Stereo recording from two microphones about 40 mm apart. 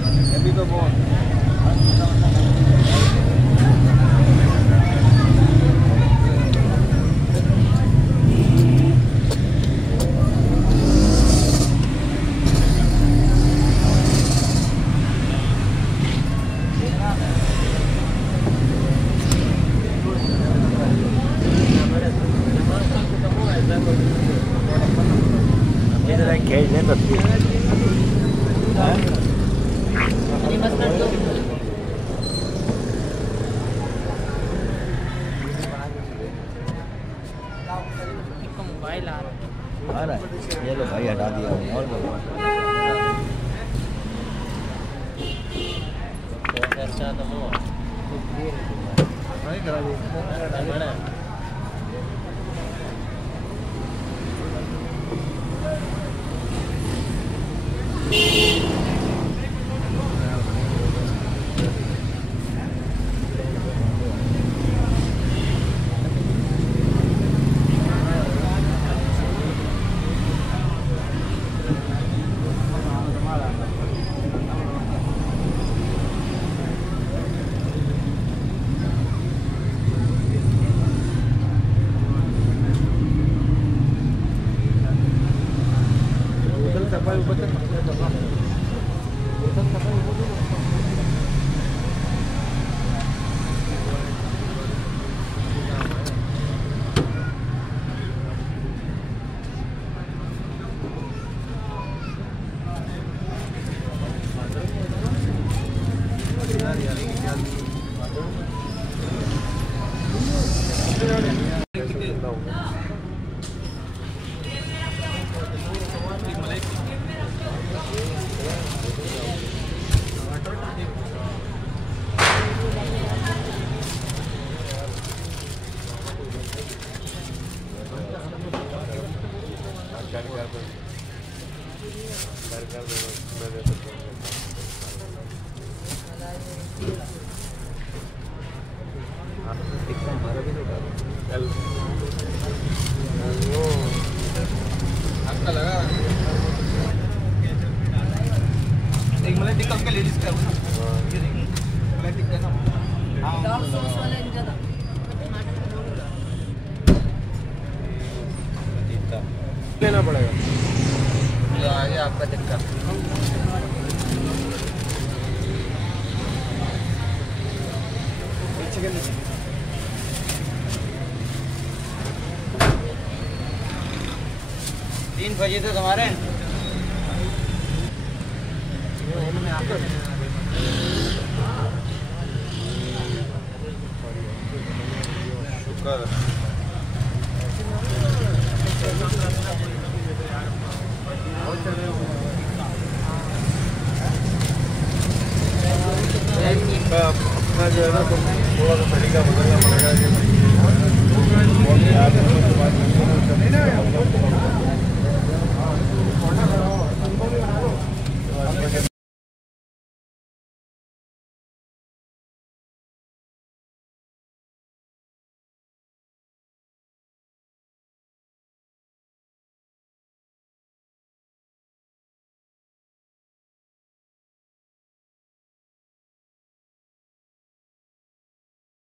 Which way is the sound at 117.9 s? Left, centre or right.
Centre.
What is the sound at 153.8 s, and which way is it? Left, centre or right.
Vehicle, centre.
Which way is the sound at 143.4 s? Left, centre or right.
Centre.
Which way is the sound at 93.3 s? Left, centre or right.
Centre.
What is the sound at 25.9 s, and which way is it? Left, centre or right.
Vehicle, right.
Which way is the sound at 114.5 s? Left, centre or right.
Centre.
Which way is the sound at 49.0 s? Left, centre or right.
Left.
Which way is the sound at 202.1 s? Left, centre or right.
Centre.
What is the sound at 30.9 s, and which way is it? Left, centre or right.
Speech, centre.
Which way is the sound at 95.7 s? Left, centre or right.
Centre.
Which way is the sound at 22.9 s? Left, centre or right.
Centre.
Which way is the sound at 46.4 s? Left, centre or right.
Centre.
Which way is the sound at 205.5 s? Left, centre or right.
Centre.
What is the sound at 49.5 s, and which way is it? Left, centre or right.
Speech, centre.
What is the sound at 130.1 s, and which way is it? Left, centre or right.
Vehicle, centre.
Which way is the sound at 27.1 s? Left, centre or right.
Centre.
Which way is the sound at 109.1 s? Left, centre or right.
Centre.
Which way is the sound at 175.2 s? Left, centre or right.
Left.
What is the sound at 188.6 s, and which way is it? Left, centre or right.
Vehicle, centre.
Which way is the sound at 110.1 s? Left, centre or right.
Centre.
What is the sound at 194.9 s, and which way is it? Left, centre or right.
Vehicle, centre.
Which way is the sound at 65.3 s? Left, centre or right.
Centre.